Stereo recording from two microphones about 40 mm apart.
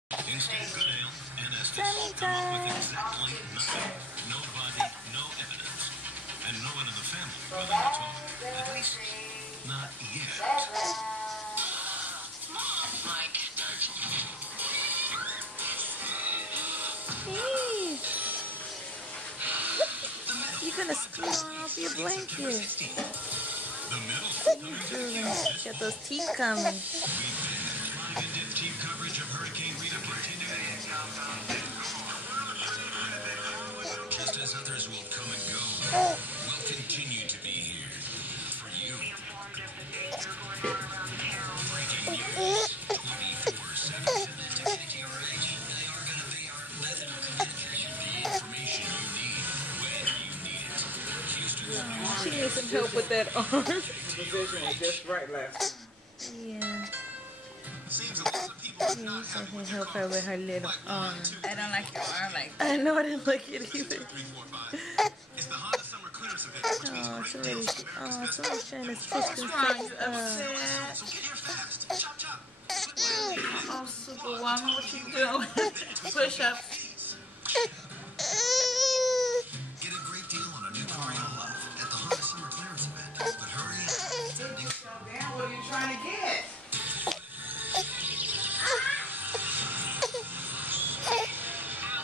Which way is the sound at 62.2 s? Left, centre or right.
Left.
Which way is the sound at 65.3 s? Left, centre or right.
Right.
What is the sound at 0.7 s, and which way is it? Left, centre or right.
Music, right.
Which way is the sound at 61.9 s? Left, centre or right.
Centre.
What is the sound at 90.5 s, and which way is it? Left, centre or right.
Baby cry, right.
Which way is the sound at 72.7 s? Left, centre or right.
Centre.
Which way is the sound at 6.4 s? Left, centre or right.
Right.